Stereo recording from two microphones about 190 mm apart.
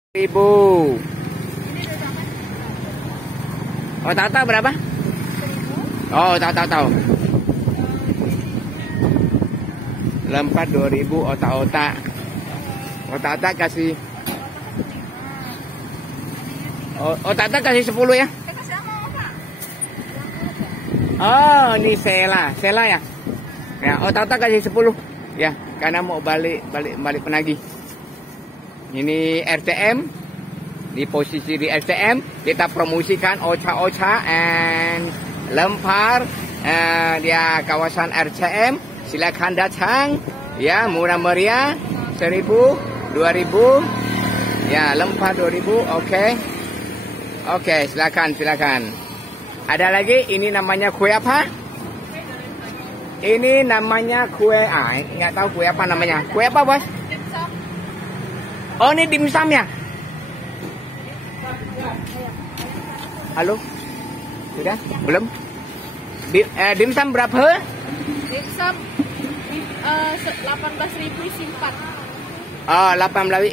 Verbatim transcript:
Ribu. Oh, tahu-tahu berapa? Oh, tahu-tahu. Lempat dua ribu, otak-otak. Otak-otak kasih. Oh, otak-otak kasih sepuluh ya? Oh, ini Sela, Sela ya? Ya, otak-otak kasih sepuluh. Ya, karena mau balik balik balik penagih. Ini R T M. Di posisi di R T M kita promosikan ocha-ocha and lempar uh, dia kawasan R T M. Silakan datang ya, murah meriah. Seribu, dua ribu ya, lempar dua ribu. Oke, okay. Oke, okay, silakan silakan. Ada lagi, ini namanya kue apa? Ini namanya kue, ah nggak tahu kue apa namanya. Kue apa bos? Oh, ini dimsum ya? Halo? Sudah? Belum? Di, eh, dimsum berapa? Dimsum uh, delapan belas ribu isi empat. Oh, delapan belas ribu.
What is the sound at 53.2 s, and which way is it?
Speech, 10° left (ahead or behind).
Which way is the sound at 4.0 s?
10° left (ahead or behind).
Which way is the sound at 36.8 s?
Centre (ahead or behind).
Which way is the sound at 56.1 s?
Centre (ahead or behind).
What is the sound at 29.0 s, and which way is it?
Speech, centre (ahead or behind).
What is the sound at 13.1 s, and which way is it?
Speech, centre (ahead or behind).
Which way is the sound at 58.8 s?
Centre (ahead or behind).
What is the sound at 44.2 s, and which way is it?
Vehicle, 45° left (ahead or behind).